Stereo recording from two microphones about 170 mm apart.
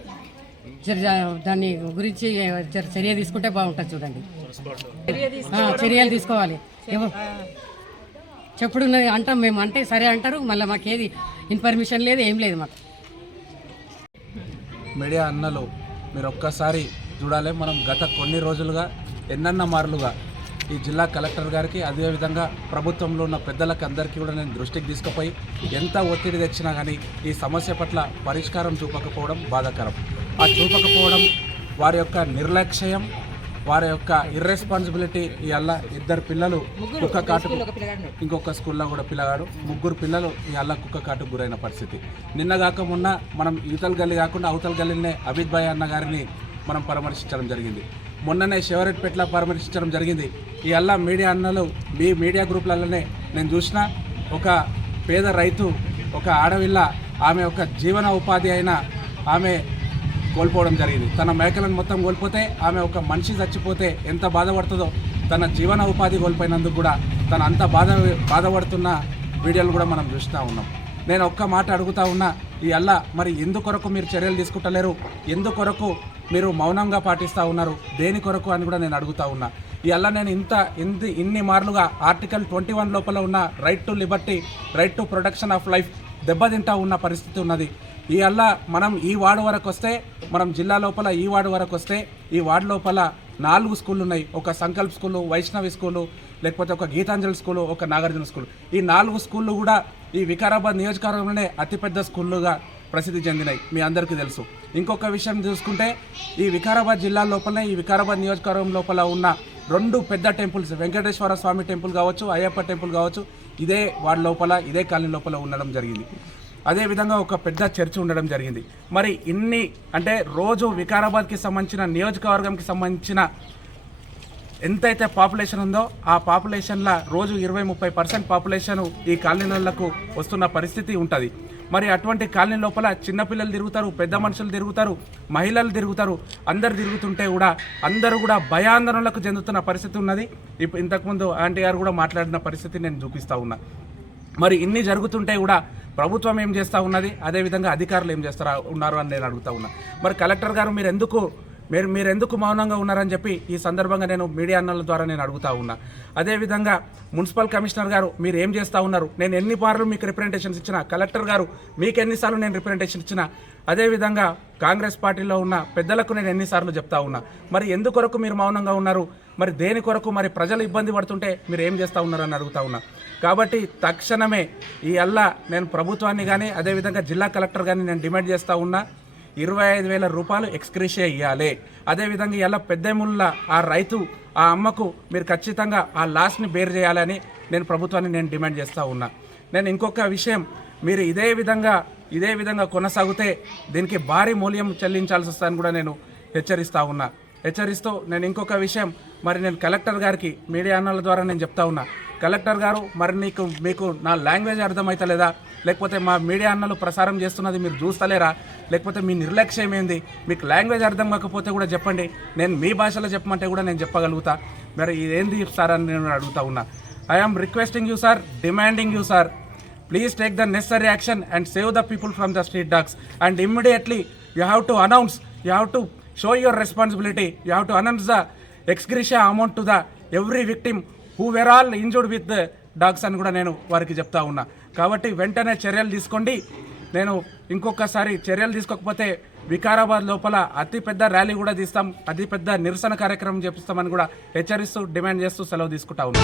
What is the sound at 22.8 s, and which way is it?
A man's voice, 30° right (ahead or behind).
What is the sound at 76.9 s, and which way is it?
A man's voice, 35° right (ahead or behind).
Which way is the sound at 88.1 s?
35° right (ahead or behind).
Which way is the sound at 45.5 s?
30° right (ahead or behind).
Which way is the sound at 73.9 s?
30° right (ahead or behind).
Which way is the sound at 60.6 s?
30° right (ahead or behind).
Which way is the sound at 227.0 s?
10° right (ahead or behind).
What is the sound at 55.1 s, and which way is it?
Speech, 30° right (ahead or behind).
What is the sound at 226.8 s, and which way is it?
Speech, 5° left (ahead or behind).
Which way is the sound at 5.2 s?
35° right (ahead or behind).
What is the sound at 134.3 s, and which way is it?
Speech, 10° right (ahead or behind).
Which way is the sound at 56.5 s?
30° right (ahead or behind).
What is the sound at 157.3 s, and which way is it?
A man's voice, 5° right (ahead or behind).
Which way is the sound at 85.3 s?
35° right (ahead or behind).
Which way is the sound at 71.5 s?
30° right (ahead or behind).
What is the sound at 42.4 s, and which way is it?
A man's voice, 35° right (ahead or behind).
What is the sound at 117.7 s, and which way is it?
A man's voice, 10° right (ahead or behind).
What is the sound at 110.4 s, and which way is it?
A man's voice, 35° right (ahead or behind).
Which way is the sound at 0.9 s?
40° right (ahead or behind).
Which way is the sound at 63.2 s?
35° right (ahead or behind).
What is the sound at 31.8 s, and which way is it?
A man's voice, 35° right (ahead or behind).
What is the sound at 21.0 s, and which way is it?
A man's voice, 30° right (ahead or behind).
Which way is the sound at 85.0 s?
25° right (ahead or behind).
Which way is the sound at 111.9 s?
35° right (ahead or behind).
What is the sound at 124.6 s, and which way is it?
A man's voice, 5° right (ahead or behind).